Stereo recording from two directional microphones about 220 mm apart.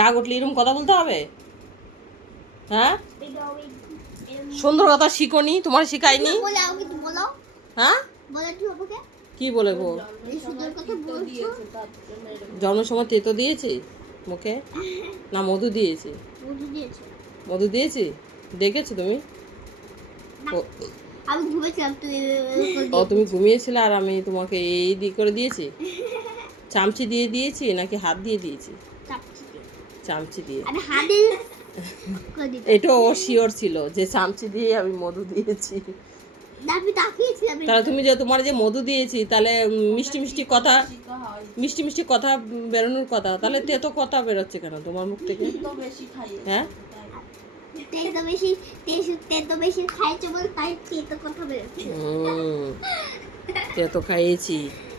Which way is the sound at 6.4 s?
20° left (ahead or behind).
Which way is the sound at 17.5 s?
25° left (ahead or behind).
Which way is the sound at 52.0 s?
25° left (ahead or behind).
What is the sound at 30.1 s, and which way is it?
Speech, 30° left (ahead or behind).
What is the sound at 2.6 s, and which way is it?
Speech, 25° left (ahead or behind).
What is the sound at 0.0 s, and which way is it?
Speech, 30° left (ahead or behind).